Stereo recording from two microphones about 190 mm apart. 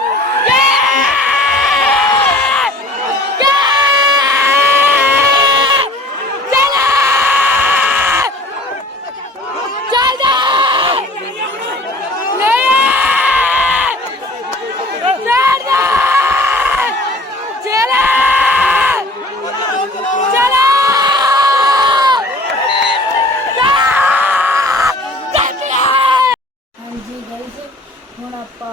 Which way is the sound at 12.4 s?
10° right (ahead or behind).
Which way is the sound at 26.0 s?
25° right (ahead or behind).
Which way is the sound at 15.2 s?
15° right (ahead or behind).